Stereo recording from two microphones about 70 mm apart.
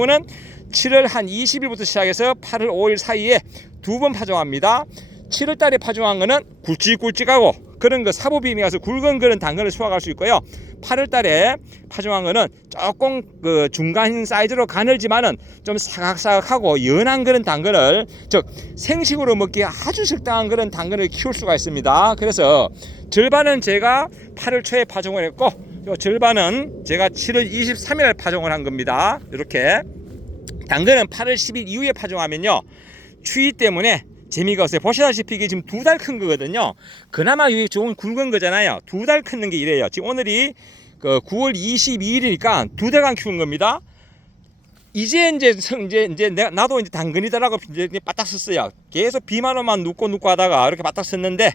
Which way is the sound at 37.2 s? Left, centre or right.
Right.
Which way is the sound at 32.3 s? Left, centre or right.
Right.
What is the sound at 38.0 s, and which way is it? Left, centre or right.
Speech, right.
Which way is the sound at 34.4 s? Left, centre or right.
Right.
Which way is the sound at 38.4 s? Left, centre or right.
Right.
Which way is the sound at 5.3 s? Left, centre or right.
Right.